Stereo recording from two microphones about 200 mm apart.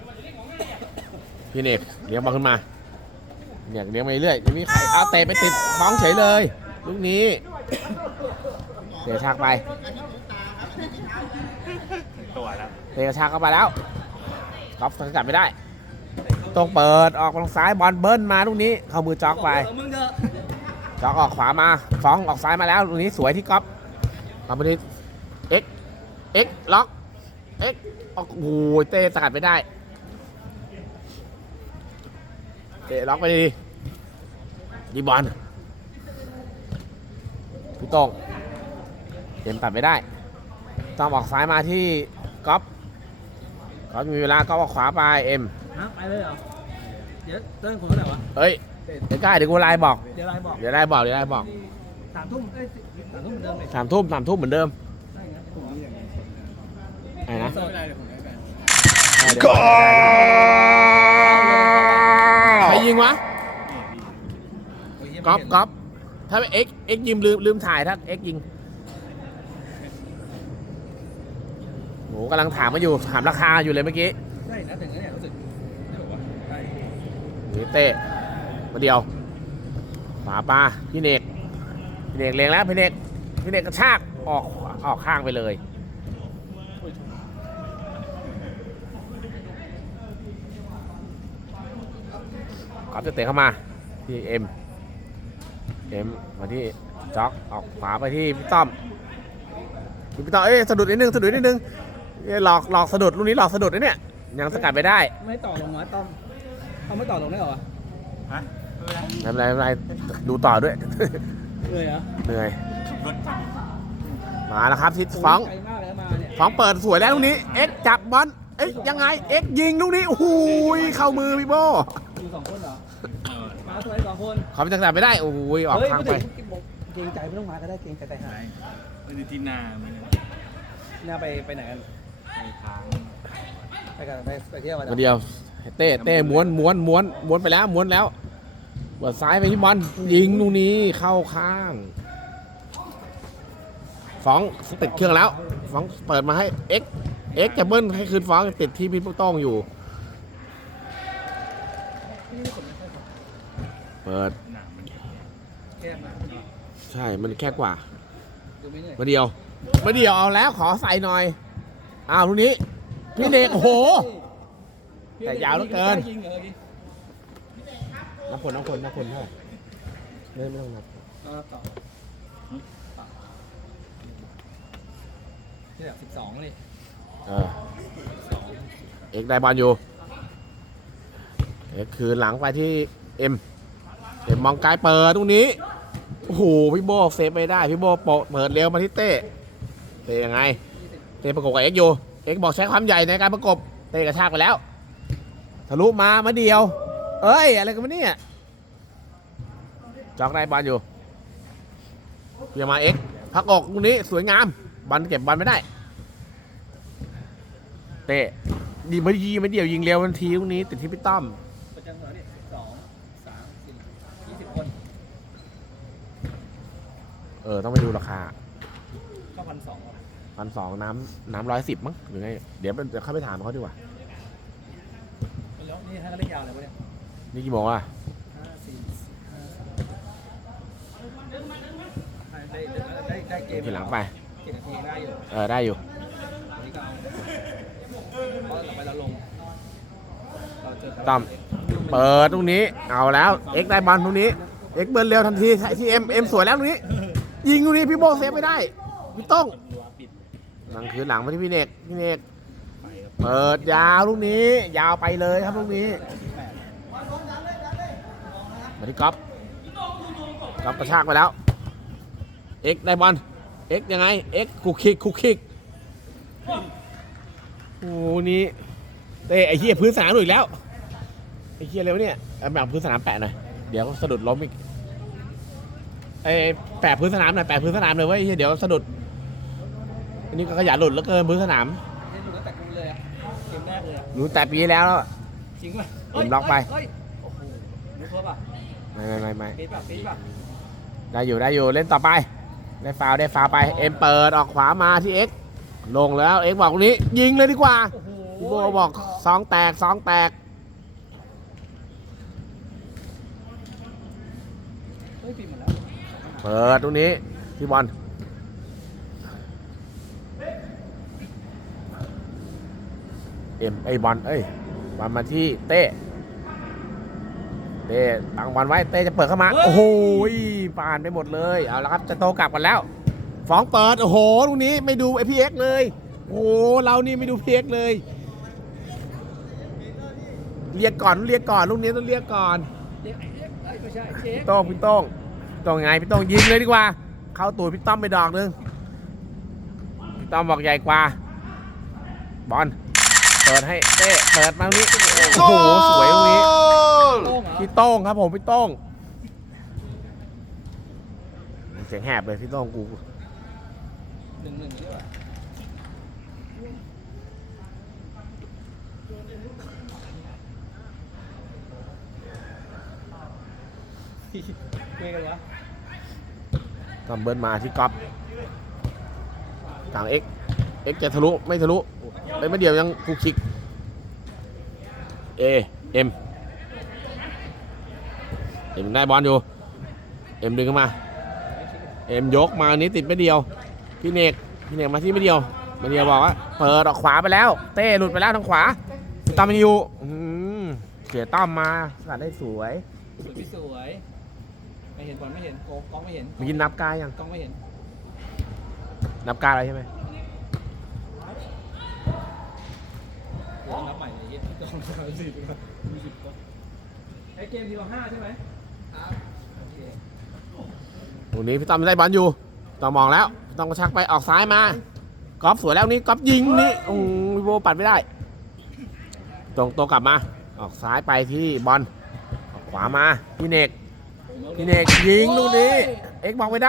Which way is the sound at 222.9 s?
20° right (ahead or behind).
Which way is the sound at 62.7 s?
25° right (ahead or behind).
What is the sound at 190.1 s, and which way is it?
A man's voice, 25° right (ahead or behind).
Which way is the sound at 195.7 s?
20° right (ahead or behind).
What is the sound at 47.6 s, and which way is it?
A man's voice, 70° left (ahead or behind).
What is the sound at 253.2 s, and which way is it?
Speech, 20° right (ahead or behind).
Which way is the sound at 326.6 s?
25° right (ahead or behind).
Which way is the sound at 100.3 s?
15° right (ahead or behind).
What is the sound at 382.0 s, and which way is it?
Speech, 30° right (ahead or behind).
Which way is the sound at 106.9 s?
60° left (ahead or behind).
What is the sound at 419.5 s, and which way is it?
A man's voice, 25° right (ahead or behind).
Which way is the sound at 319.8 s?
15° right (ahead or behind).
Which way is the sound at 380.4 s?
25° right (ahead or behind).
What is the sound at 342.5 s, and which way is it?
Speech, 5° right (ahead or behind).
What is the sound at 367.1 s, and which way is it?
A man's voice, 15° right (ahead or behind).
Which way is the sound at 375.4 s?
30° right (ahead or behind).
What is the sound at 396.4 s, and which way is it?
Speech, 15° right (ahead or behind).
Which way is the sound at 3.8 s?
20° right (ahead or behind).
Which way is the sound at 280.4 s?
30° right (ahead or behind).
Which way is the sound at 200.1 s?
20° right (ahead or behind).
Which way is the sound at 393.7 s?
35° right (ahead or behind).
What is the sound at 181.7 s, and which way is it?
Speech, 25° right (ahead or behind).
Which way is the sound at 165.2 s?
25° right (ahead or behind).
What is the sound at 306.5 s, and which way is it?
A man's voice, 20° right (ahead or behind).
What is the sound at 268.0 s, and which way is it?
Speech, 35° right (ahead or behind).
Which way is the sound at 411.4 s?
25° right (ahead or behind).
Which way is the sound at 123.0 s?
25° right (ahead or behind).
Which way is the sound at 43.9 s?
15° right (ahead or behind).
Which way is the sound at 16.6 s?
15° right (ahead or behind).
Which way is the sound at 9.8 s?
70° left (ahead or behind).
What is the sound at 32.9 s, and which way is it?
A man's voice, 25° right (ahead or behind).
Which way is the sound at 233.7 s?
Centre (ahead or behind).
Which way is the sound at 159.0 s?
30° right (ahead or behind).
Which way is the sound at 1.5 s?
25° right (ahead or behind).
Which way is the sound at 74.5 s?
65° left (ahead or behind).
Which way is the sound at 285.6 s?
40° right (ahead or behind).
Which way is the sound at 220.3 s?
20° right (ahead or behind).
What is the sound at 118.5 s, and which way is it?
Speech, 15° right (ahead or behind).